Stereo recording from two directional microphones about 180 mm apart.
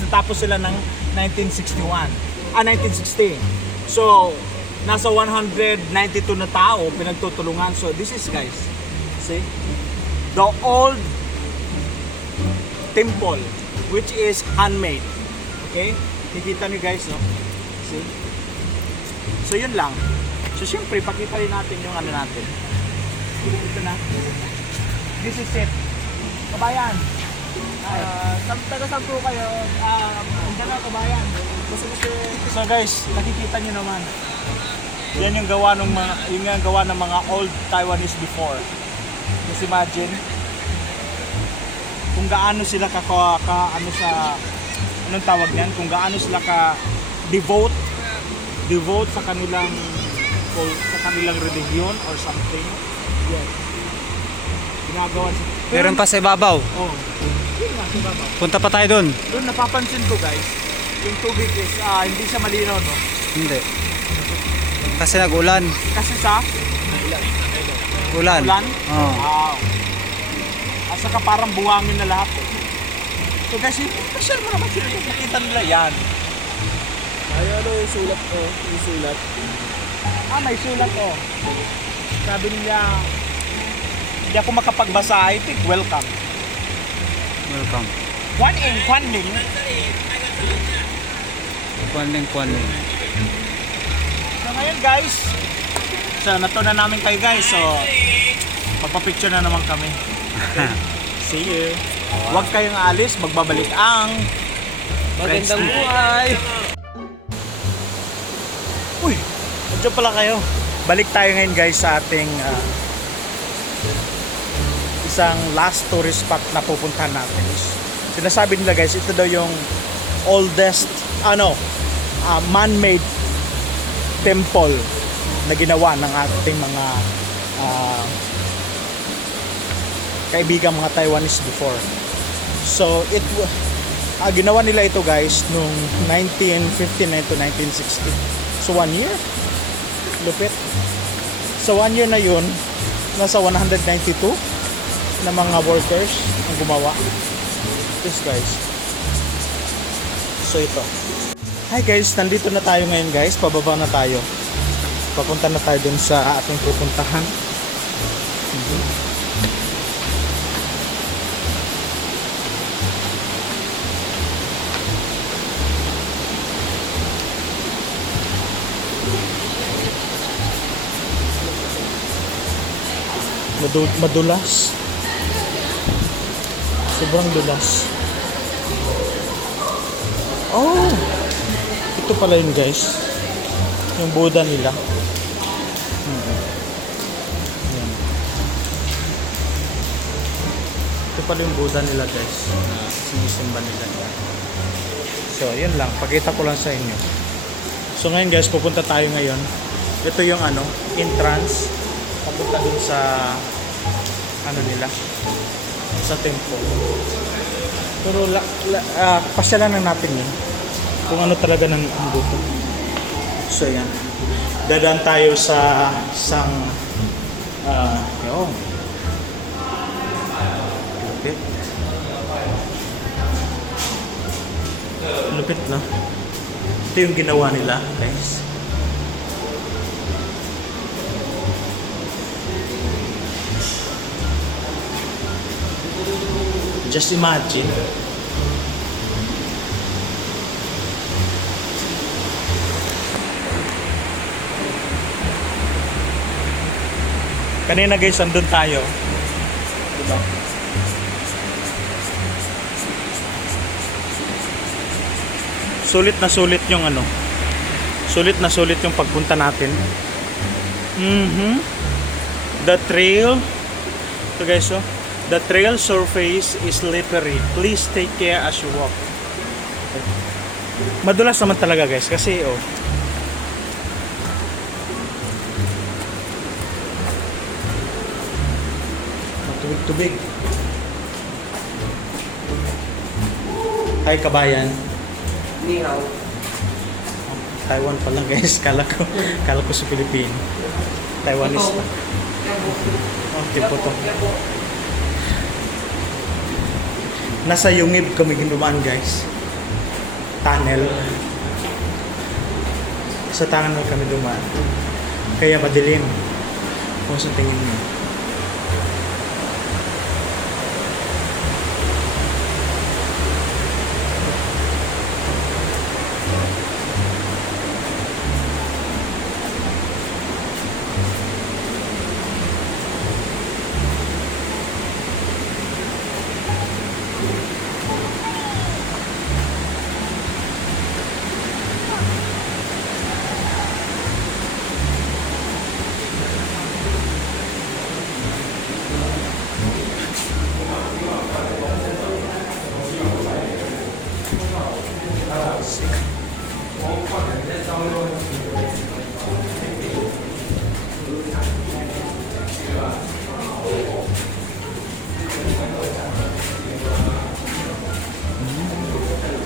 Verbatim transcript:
Tapos sila ng nineteen sixty-one, ah nineteen sixty. So, nasa one hundred ninety-two na tao pinagtutulungan. So, this is guys, see? The old temple, which is handmade. Okay? Kikita nyo guys, no? See? So, yun lang. So, syempre, pakita rin natin yung ano natin. Ito na. This is it. Kabayan. Uh, taga saan po kayo? Um, Andiyan na kabayan. Kasi kasi... So guys, nakikita nyo naman. Yan yung gawa ng mga, yung yung gawa ng mga old Taiwanese before. Just imagine kung gaano sila ka, ka ano sa anong tawag niyan? Kung gaano sila ka devote devote sa kanilang sa kanilang religion or something. Yes. Ginagawa sa... Meron pa sa ibabaw. Oh. Yun nga, sa ibabaw. Punta pa tayo doon. Doon napapansin ko guys, yung tubig is uh, hindi siya malinaw, no? Hindi. Kasi nag-ulan. Kasi sa? Ulan. Ulan? Oh. Wow. At saka parang buwangin na lahat eh. So guys, pasyal mo naman sila yung nakita nila yan. Ay, ano yung sulat ko? Oh, yung sulat. Ah, may sulat ko. Oh. Sabi niya, hindi ako makapagbasa. I think welcome. Welcome. Kwan in, kwan ning. Kwan ning, kwan ning. So ngayon guys, so natunan namin kayo guys. So, magpa-picture na naman kami. See you. Huwag kayong alis, magbabalik ang magandang buhay. Uy, nandiyan pala kayo. Balik tayo ngayon guys sa ating uh, isang last tourist spot na pupuntahan natin. Sinasabi nila guys, ito daw yung oldest ano uh, man-made temple na ginawa ng ating mga uh, kaibigan mga Taiwanese before. So it uh, ginawa nila ito guys nung nineteen fifty-nine to nineteen sixty. So one year. Lupit. So one year na yun, nasa one hundred ninety-two na mga workers ang gumawa. This guys. So ito. Hi guys, nandito na tayo ngayon guys. Pababa na tayo. Papunta na tayo dun sa ating pupuntahan. Mm-hmm. Madulas. Sobrang dulas. Oh, ito pala yun guys, yung Buddha nila. Hmm. Ito pala yung Buddha nila guys, na sinisimba nila. So yun lang, pakita ko lang sa inyo. So ngayon guys, pupunta tayo ngayon. Ito yung ano, entrance papunta dun sa ano nila, sa temple. Pero la, la, uh, pasyalan lang natin yun kung ano talaga ng buto. So yan, dadaan tayo sa isang uh, yun lupit lupit na. Ito yung ginawa nila guys. Just imagine. Kanina guys, andun tayo. Diba? Sulit na sulit yung ano. Sulit na sulit yung pagpunta natin. Mm-hmm. The trail. So guys, oh. The trail surface is slippery. Please take care as you walk. Madulas naman talaga guys kasi oh. Tubig-tubig. Hi kabayan. Ni hao. Taiwan pala guys. Kala ko, kala ko sa Pilipino. Taiwanese pa. Okay po to. Nasa Yungib kami ginumaan guys. Tunnel. Sa tunnel kami dumaan. Kaya madilim. Kung sa tingin mo.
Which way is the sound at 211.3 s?
35° left (ahead or behind).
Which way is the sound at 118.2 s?
10° left (ahead or behind).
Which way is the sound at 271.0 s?
10° right (ahead or behind).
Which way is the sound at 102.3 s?
20° left (ahead or behind).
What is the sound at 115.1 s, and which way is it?
Speech, 15° left (ahead or behind).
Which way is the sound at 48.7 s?
40° left (ahead or behind).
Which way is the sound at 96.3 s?
25° left (ahead or behind).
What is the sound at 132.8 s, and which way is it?
Hair dryer, 30° left (ahead or behind).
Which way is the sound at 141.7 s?
25° left (ahead or behind).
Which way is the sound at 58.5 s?
25° left (ahead or behind).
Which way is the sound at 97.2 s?
40° left (ahead or behind).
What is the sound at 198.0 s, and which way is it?
A man's voice, 30° left (ahead or behind).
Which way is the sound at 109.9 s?
10° left (ahead or behind).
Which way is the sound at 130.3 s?
20° left (ahead or behind).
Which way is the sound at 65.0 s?
20° left (ahead or behind).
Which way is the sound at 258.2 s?
Centre (ahead or behind).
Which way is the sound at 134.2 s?
20° left (ahead or behind).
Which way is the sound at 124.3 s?
25° left (ahead or behind).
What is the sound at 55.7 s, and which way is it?
Speech, 20° left (ahead or behind).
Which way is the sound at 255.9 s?
10° left (ahead or behind).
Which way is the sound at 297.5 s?
25° left (ahead or behind).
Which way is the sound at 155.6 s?
20° left (ahead or behind).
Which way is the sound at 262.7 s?
5° right (ahead or behind).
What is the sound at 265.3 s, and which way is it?
Speech, centre (ahead or behind).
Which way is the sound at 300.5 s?
20° left (ahead or behind).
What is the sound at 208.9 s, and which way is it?
Speech, 15° left (ahead or behind).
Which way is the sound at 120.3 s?
20° left (ahead or behind).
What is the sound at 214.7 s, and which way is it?
A man's voice, 20° left (ahead or behind).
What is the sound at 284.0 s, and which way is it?
Speech, 20° left (ahead or behind).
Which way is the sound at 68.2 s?
15° left (ahead or behind).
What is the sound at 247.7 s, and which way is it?
Speech, 10° left (ahead or behind).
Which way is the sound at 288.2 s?
25° left (ahead or behind).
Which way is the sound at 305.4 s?
20° left (ahead or behind).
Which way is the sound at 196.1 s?
15° left (ahead or behind).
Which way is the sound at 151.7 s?
15° left (ahead or behind).